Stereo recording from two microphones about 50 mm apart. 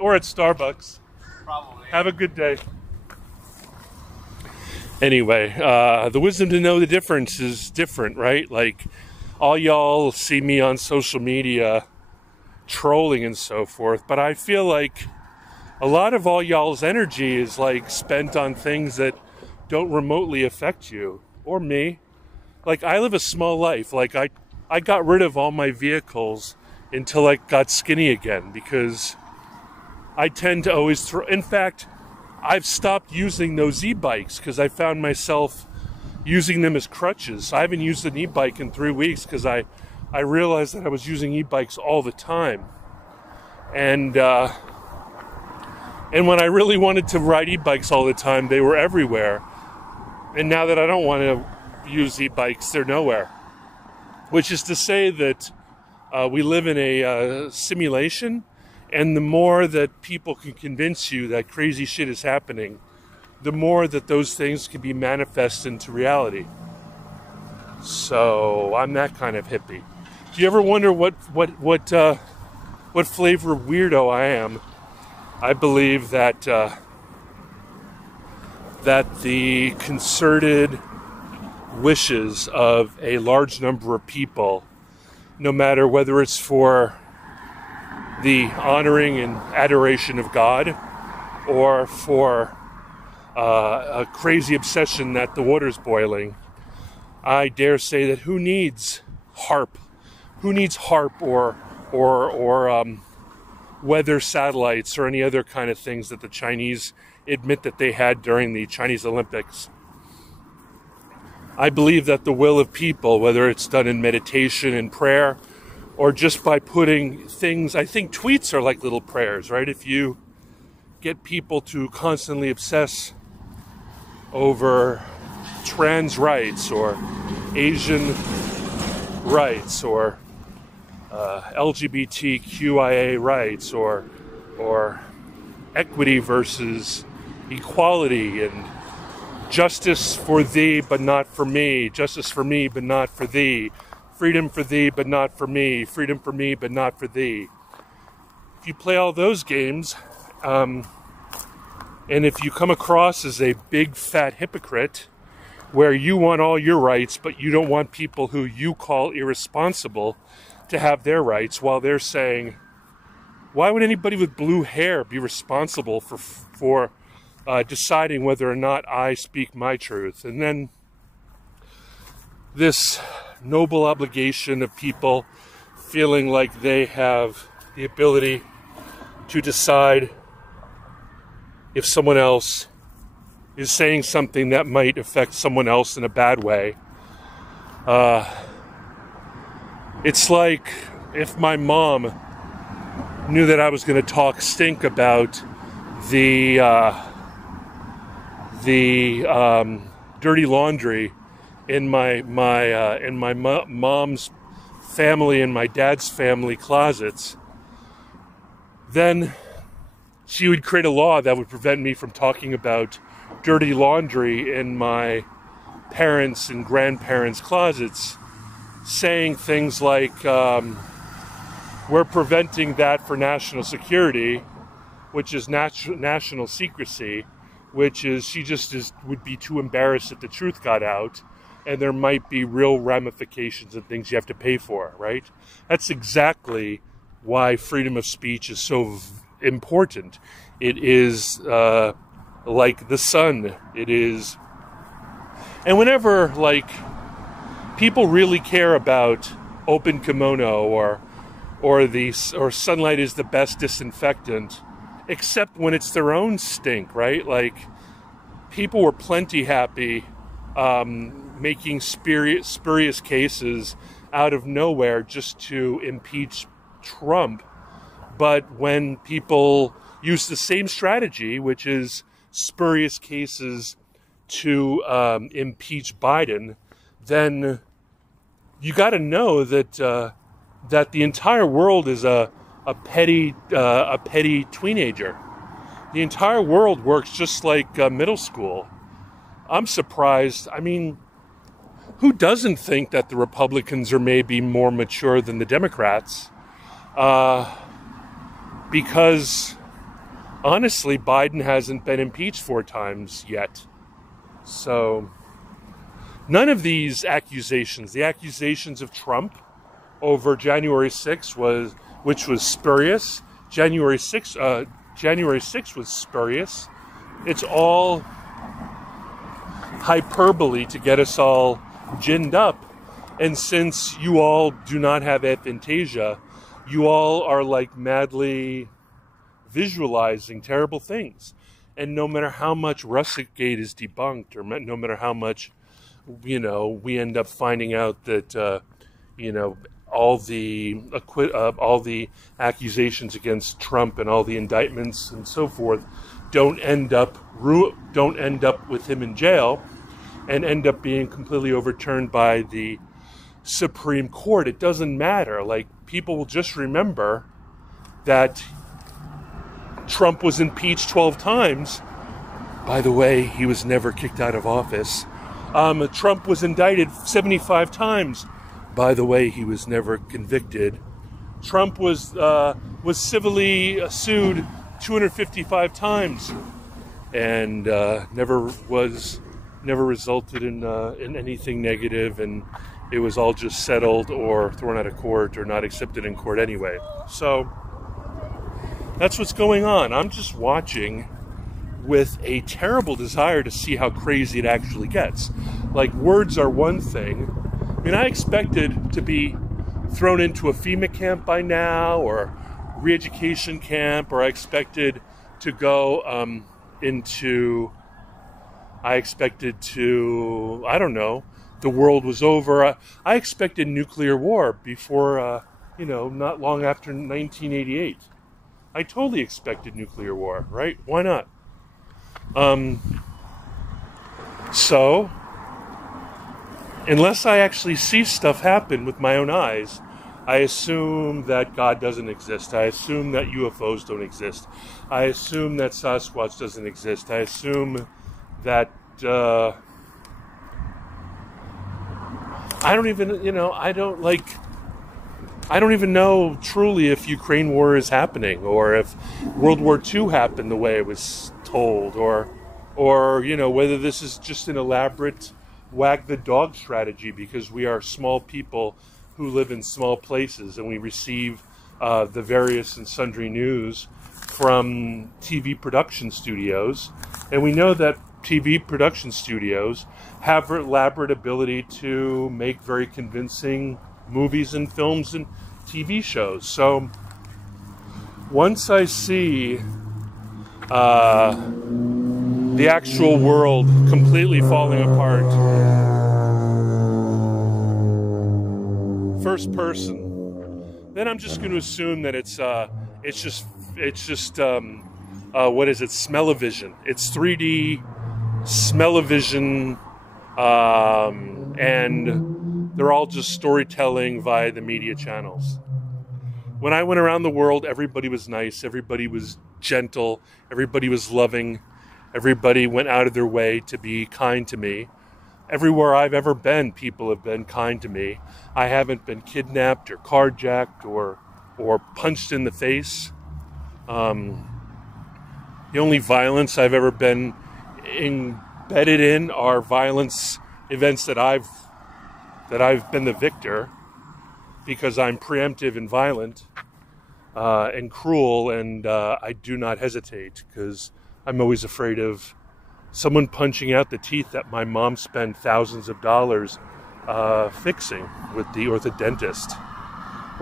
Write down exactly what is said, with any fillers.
Or at Starbucks. Probably. Have a good day. Anyway, uh, the wisdom to know the difference is different, right? Like, all y'all see me on social media trolling and so forth, but I feel like a lot of all y'all's energy is like spent on things that don't remotely affect you or me. Like, I live a small life. Like, I, I got rid of all my vehicles until I got skinny again, because I tend to always throw... In fact, I've stopped using those e-bikes because I found myself using them as crutches. I haven't used an e-bike in three weeks because I, I realized that I was using e-bikes all the time. And, uh, and when I really wanted to ride e-bikes all the time, they were everywhere. And now that I don't want to use e-bikes, they're nowhere. Which is to say that uh, we live in a uh, simulation. And the more that people can convince you that crazy shit is happening, the more that those things can be manifest into reality. So I'm that kind of hippie. Do you ever wonder what what what uh, what flavor of weirdo I am? I believe that uh, that the concerted wishes of a large number of people, no matter whether it's for the honoring and adoration of God, or for uh, a crazy obsession that the water's boiling, I dare say that who needs HAARP? Who needs HAARP or or or um, weather satellites or any other kind of things that the Chinese admit that they had during the Chinese Olympics? I believe that the will of people, whether it's done in meditation and prayer, or just by putting things, I think tweets are like little prayers, right? If you get people to constantly obsess over trans rights or Asian rights or uh, L G B T Q I A rights or or equity versus equality and justice for thee but not for me, justice for me but not for thee, freedom for thee but not for me, freedom for me but not for thee. If you play all those games, um, and if you come across as a big fat hypocrite where you want all your rights but you don't want people who you call irresponsible to have their rights, while they're saying, why would anybody with blue hair be responsible for for uh, deciding whether or not I speak my truth? And then this noble obligation of people feeling like they have the ability to decide if someone else is saying something that might affect someone else in a bad way. Uh, it's like if my mom knew that I was going to talk stink about the uh, the um, dirty laundry in my my uh, in my mo mom's family and my dad's family closets, then she would create a law that would prevent me from talking about dirty laundry in my parents' and grandparents' closets, saying things like, um, we're preventing that for national security, which is nat national secrecy, which is she just is, would be too embarrassed if the truth got out, and there might be real ramifications and things you have to pay for, right? That's exactly why freedom of speech is so important. It is uh, like the sun. It is, and whenever like people really care about open kimono or or the or sunlight is the best disinfectant, except when it's their own stink, right? Like people were plenty happy um, making spurious, spurious cases out of nowhere just to impeach Trump. But when people use the same strategy, which is spurious cases to um, impeach Biden, then you got to know that uh, that the entire world is a a petty uh, a petty teenager. The entire world works just like uh, middle school. I'm surprised. I mean, who doesn't think that the Republicans are maybe more mature than the Democrats? Uh, because, honestly, Biden hasn't been impeached four times yet. So, none of these accusations, the accusations of Trump over January sixth, was, which was spurious. January sixth, uh, January sixth was spurious. It's all hyperbole to get us all ginned up. And since you all do not have aphantasia, you all are like madly visualizing terrible things. And no matter how much Russiagate is debunked, or no matter how much, you know, we end up finding out that, uh, you know, all the acquit, uh, all the accusations against Trump and all the indictments and so forth don't end up ru- don't end up with him in jail, and end up being completely overturned by the Supreme Court. It doesn't matter. Like, people will just remember that Trump was impeached twelve times. By the way, he was never kicked out of office. Um, Trump was indicted seventy-five times. By the way, he was never convicted. Trump was uh, was civilly sued two hundred fifty-five times, and uh, never was never resulted in uh, in anything negative, and it was all just settled or thrown out of court or not accepted in court anyway. So that's what's going on. I'm just watching with a terrible desire to see how crazy it actually gets. Like, words are one thing. I mean, I expected to be thrown into a FEMA camp by now, or re-education camp, or I expected to go um, into, I expected to, I don't know, the world was over. I, I expected nuclear war before, uh, you know, not long after nineteen eighty-eight. I totally expected nuclear war, right? Why not? Um, so, unless I actually see stuff happen with my own eyes, I assume that God doesn't exist. I assume that U F Os don't exist. I assume that Sasquatch doesn't exist. I assume that, uh, I don't even, you know, I don't, like, I don't even know truly if Ukraine war is happening, or if World War Two happened the way it was told, or, or, you know, whether this is just an elaborate wag the dog strategy because we are small people who live in small places and we receive uh, the various and sundry news from T V production studios. And we know that T V production studios have elaborate ability to make very convincing movies and films and T V shows. So once I see uh, the actual world completely falling apart, first person, then I'm just going to assume that it's uh, it's just it's just um, uh, what is it? Smell-o-vision. It's three D smell-o-vision, um, and they're all just storytelling via the media channels. When I went around the world, everybody was nice, everybody was gentle, everybody was loving, everybody went out of their way to be kind to me. Everywhere I've ever been, people have been kind to me. I haven't been kidnapped or carjacked or or punched in the face. Um, the only violence I've ever been embedded in are violence events that I've that I've been the victor, because I'm preemptive and violent uh, and cruel, and uh, I do not hesitate because I'm always afraid of someone punching out the teeth that my mom spent thousands of dollars uh, fixing with the orthodontist.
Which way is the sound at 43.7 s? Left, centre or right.
Centre.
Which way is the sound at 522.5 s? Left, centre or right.
Centre.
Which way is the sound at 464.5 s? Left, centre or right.
Left.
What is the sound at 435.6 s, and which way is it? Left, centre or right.
Speech, left.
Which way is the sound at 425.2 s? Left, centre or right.
Right.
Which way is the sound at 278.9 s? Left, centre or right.
Left.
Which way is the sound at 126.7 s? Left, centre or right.
Right.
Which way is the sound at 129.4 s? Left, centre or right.
Centre.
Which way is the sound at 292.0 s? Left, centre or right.
Centre.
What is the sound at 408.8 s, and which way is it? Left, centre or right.
Speech, centre.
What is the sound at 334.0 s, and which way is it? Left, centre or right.
Speech, left.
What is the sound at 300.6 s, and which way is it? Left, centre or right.
Speech, centre.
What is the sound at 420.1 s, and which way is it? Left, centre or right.
Speech, left.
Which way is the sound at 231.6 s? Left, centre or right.
Centre.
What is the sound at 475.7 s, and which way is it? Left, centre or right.
Speech, left.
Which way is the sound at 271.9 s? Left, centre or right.
Centre.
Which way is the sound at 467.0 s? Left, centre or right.
Left.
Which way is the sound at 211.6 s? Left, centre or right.
Centre.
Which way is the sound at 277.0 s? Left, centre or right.
Centre.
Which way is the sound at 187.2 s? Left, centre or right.
Centre.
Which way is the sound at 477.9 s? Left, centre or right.
Centre.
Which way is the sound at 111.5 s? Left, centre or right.
Centre.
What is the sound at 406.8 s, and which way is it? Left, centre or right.
Speech, centre.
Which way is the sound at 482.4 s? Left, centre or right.
Centre.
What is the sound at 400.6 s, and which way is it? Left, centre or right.
Speech, left.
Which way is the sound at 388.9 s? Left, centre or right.
Centre.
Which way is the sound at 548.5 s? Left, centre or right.
Centre.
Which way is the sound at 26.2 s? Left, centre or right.
Centre.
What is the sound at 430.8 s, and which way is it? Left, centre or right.
Speech, left.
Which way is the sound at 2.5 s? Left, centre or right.
Left.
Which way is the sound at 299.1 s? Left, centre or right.
Centre.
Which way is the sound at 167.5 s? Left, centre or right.
Centre.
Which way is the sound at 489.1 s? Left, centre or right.
Centre.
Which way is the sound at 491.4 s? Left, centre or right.
Centre.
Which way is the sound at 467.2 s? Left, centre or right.
Left.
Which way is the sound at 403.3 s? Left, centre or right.
Centre.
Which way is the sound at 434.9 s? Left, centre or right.
Left.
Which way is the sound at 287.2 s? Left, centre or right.
Centre.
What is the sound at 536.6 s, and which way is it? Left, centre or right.
Vehicle, centre.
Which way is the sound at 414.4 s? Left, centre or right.
Left.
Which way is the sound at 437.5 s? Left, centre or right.
Centre.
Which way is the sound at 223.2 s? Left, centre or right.
Centre.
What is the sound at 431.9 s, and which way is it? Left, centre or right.
Speech, centre.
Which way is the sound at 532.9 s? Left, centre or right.
Left.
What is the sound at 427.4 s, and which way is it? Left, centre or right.
Speech, centre.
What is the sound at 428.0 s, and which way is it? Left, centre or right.
Speech, centre.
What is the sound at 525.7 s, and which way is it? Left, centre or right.
Speech, centre.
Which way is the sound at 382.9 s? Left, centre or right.
Centre.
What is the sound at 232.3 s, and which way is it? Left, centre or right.
Speech, left.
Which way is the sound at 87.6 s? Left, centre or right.
Right.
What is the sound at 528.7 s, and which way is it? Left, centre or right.
Speech, centre.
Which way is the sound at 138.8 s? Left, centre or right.
Right.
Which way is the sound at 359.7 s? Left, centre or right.
Centre.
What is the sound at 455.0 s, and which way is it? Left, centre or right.
Speech, centre.